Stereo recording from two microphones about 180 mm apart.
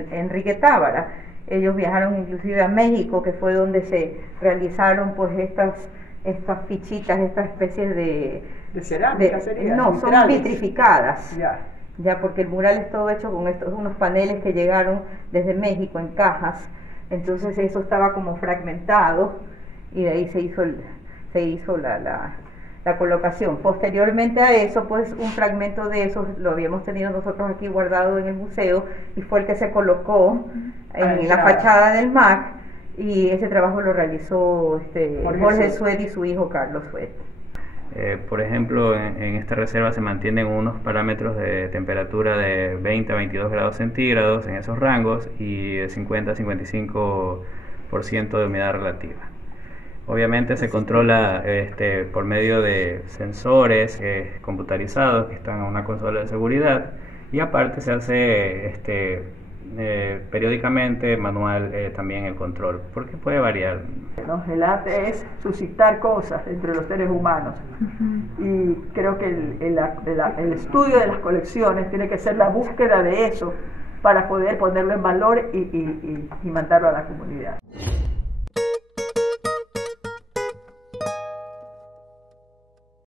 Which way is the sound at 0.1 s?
10° right (ahead or behind).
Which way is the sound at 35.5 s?
15° right (ahead or behind).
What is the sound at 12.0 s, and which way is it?
A woman's voice, 20° right (ahead or behind).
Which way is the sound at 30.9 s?
15° right (ahead or behind).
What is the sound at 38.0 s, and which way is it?
Speech, 15° right (ahead or behind).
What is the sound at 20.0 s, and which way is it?
A woman's voice, 20° right (ahead or behind).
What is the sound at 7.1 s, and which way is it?
A woman's voice, 15° right (ahead or behind).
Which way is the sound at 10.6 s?
15° right (ahead or behind).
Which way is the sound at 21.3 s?
20° right (ahead or behind).